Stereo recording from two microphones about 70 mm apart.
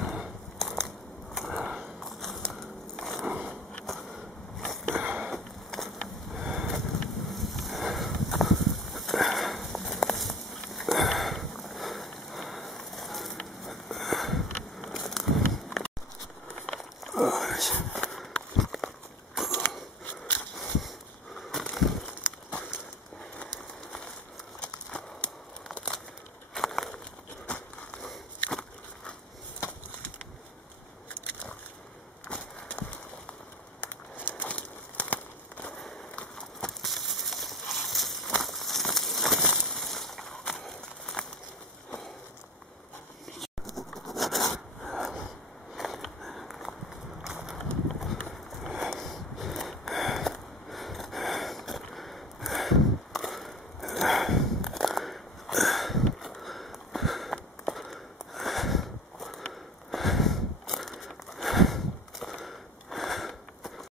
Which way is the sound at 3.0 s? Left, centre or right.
Centre.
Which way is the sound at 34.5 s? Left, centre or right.
Left.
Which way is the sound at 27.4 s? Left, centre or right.
Left.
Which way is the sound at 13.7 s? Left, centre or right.
Centre.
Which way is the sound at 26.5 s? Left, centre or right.
Centre.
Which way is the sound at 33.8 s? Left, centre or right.
Left.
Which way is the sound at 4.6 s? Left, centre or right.
Centre.